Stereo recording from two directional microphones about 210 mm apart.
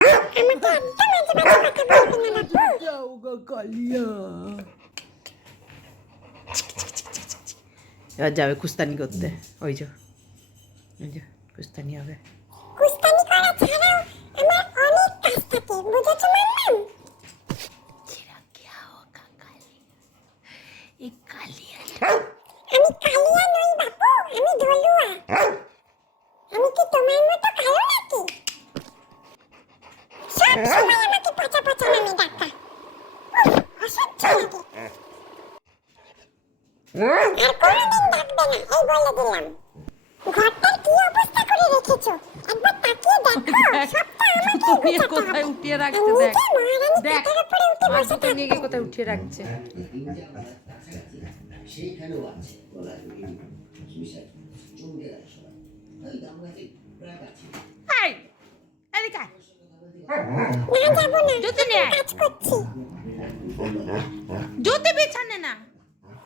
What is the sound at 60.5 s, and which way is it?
Speech, 25° left (ahead or behind).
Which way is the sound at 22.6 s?
25° left (ahead or behind).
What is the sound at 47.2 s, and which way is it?
Speech, 30° left (ahead or behind).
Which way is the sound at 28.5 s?
10° right (ahead or behind).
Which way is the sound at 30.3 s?
30° left (ahead or behind).